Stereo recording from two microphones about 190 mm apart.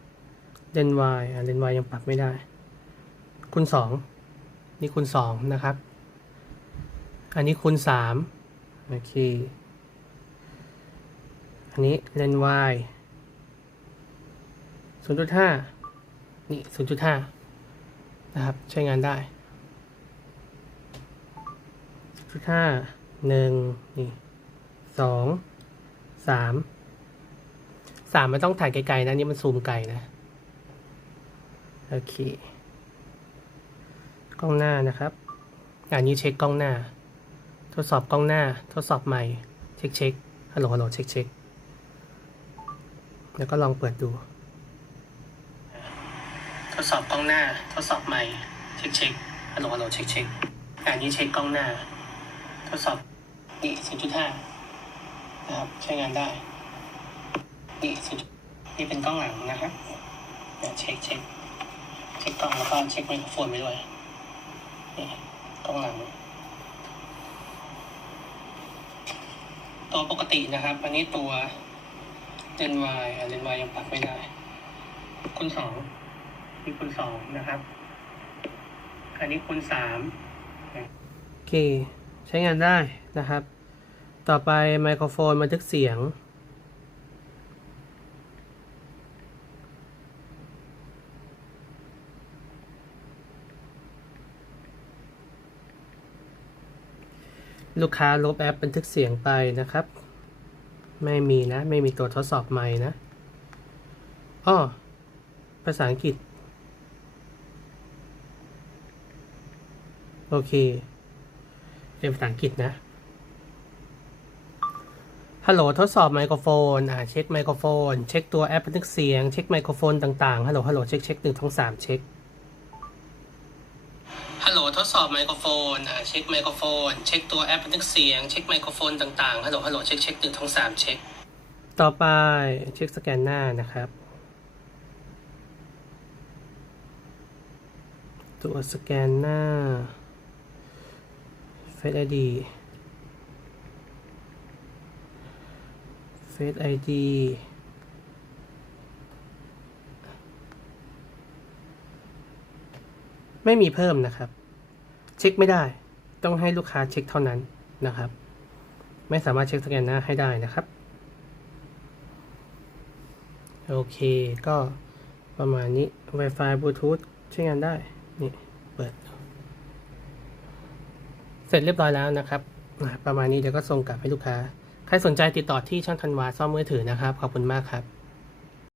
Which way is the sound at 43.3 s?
15° left (ahead or behind).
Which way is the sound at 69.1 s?
Centre (ahead or behind).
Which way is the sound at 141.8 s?
15° left (ahead or behind).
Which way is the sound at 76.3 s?
Centre (ahead or behind).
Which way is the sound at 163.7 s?
Centre (ahead or behind).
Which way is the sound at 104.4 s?
15° left (ahead or behind).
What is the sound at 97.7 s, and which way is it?
Speech, 5° left (ahead or behind).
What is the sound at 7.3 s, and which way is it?
Speech, centre (ahead or behind).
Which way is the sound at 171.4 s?
10° right (ahead or behind).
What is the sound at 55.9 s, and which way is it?
Speech, centre (ahead or behind).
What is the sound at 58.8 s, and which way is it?
Speech, centre (ahead or behind).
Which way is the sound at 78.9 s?
Centre (ahead or behind).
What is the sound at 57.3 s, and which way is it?
Music, centre (ahead or behind).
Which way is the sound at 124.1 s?
Centre (ahead or behind).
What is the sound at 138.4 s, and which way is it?
Speech, 10° left (ahead or behind).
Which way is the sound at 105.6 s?
15° left (ahead or behind).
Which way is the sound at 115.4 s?
10° left (ahead or behind).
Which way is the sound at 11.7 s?
10° left (ahead or behind).